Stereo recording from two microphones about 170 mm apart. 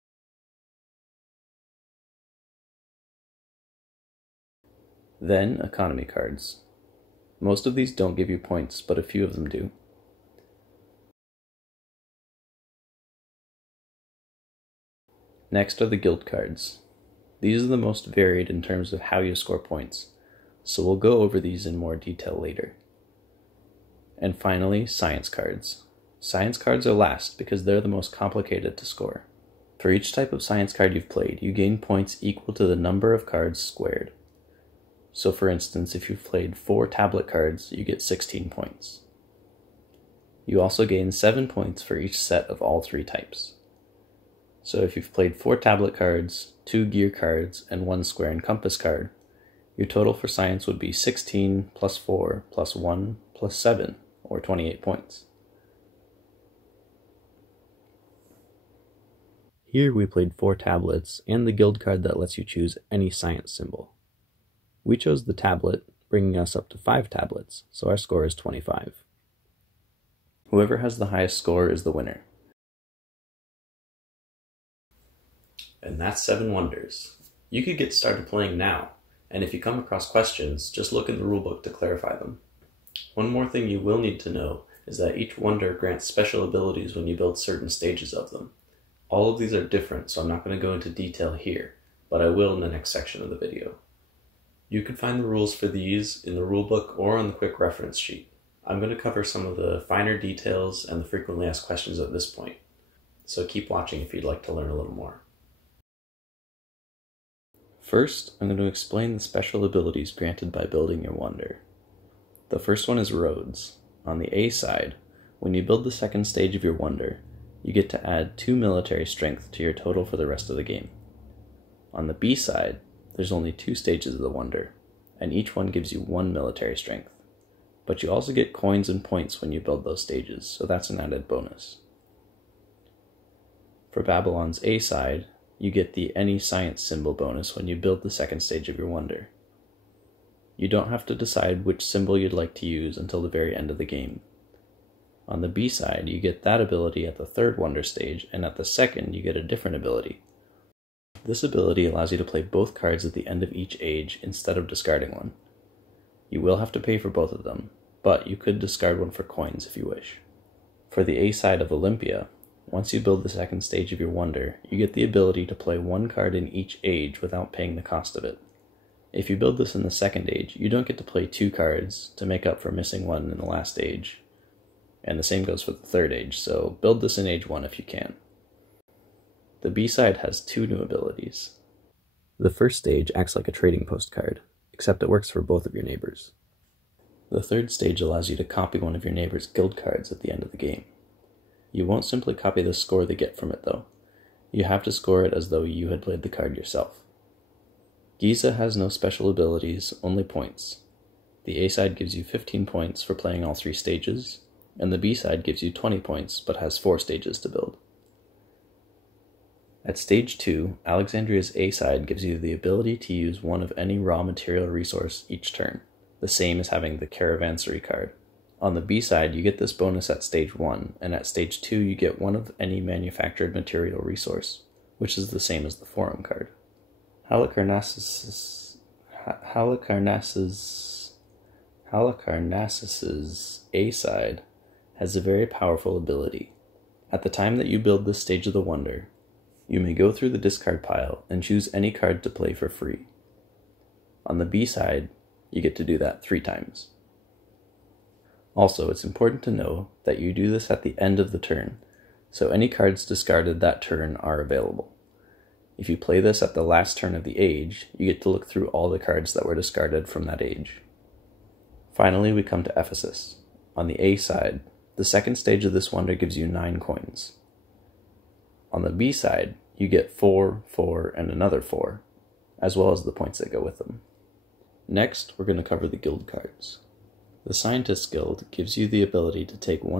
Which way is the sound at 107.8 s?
35° right (ahead or behind).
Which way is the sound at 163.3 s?
30° right (ahead or behind).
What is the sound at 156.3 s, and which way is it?
Speech, 35° right (ahead or behind).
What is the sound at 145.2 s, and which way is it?
Speech, 35° right (ahead or behind).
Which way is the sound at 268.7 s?
30° right (ahead or behind).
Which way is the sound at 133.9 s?
35° right (ahead or behind).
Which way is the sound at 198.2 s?
35° right (ahead or behind).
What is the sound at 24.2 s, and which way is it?
Speech, 35° right (ahead or behind).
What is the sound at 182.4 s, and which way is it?
Speech, 20° right (ahead or behind).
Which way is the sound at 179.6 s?
35° right (ahead or behind).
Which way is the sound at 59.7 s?
30° right (ahead or behind).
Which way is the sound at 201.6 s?
35° right (ahead or behind).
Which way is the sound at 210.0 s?
35° right (ahead or behind).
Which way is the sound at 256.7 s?
30° right (ahead or behind).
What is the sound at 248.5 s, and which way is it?
Speech, 30° right (ahead or behind).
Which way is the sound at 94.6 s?
55° right (ahead or behind).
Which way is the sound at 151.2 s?
30° right (ahead or behind).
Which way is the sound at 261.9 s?
30° right (ahead or behind).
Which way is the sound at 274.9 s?
40° right (ahead or behind).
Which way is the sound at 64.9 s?
25° right (ahead or behind).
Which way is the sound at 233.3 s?
35° right (ahead or behind).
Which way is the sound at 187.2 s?
30° right (ahead or behind).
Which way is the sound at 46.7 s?
30° right (ahead or behind).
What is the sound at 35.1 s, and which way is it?
Speech, 30° right (ahead or behind).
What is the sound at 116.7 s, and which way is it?
Speech, 35° right (ahead or behind).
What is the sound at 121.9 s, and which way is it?
Speech, 35° right (ahead or behind).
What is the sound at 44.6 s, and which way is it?
Speech, 30° right (ahead or behind).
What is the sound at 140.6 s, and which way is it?
Speech, 35° right (ahead or behind).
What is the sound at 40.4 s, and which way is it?
Speech, 35° right (ahead or behind).